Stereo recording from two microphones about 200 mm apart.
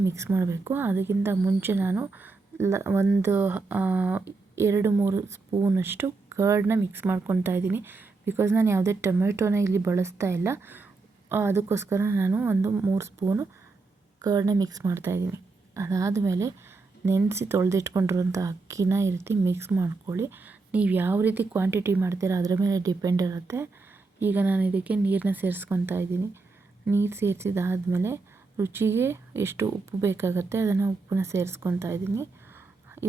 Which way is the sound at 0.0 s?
15° right (ahead or behind).